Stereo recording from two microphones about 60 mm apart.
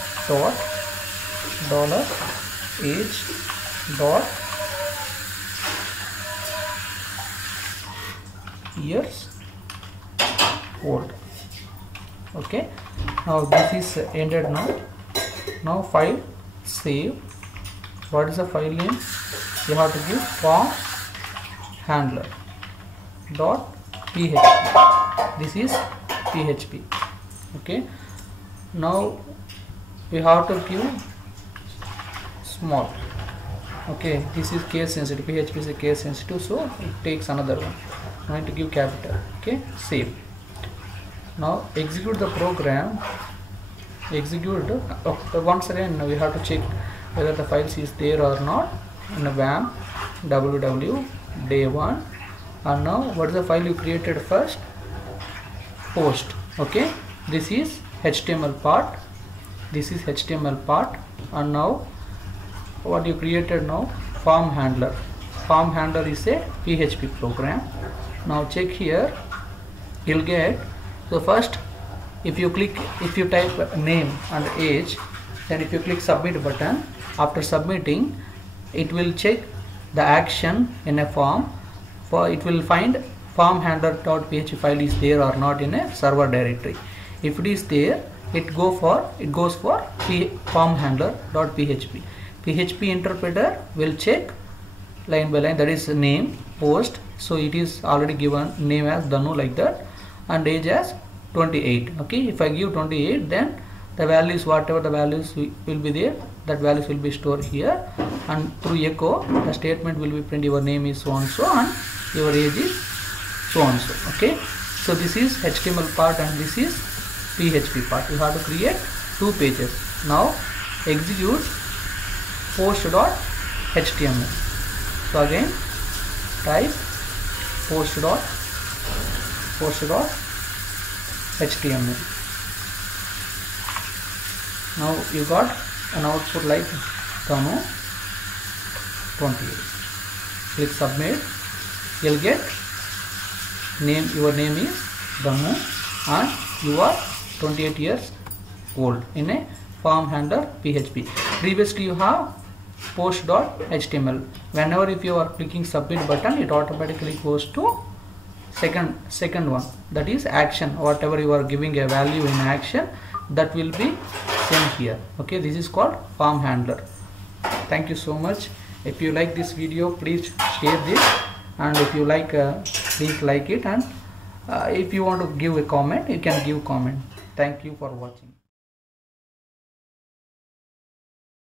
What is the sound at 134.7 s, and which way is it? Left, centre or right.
Speech, centre.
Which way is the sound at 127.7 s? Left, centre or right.
Centre.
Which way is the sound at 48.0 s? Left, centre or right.
Centre.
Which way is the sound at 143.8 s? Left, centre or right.
Centre.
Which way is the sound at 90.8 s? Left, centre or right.
Centre.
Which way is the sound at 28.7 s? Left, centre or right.
Centre.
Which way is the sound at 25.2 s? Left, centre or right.
Centre.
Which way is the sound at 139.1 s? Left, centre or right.
Centre.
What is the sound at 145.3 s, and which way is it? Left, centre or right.
Speech, left.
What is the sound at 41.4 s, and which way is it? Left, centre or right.
Speech, centre.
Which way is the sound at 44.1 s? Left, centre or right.
Centre.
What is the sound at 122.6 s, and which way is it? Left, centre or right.
Speech, centre.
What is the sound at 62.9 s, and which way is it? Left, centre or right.
Speech, centre.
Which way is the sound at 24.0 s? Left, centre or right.
Centre.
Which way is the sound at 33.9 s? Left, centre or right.
Centre.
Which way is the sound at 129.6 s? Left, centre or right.
Centre.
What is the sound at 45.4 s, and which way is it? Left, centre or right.
Speech, centre.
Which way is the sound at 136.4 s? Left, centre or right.
Centre.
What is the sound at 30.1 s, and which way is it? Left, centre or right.
Speech, centre.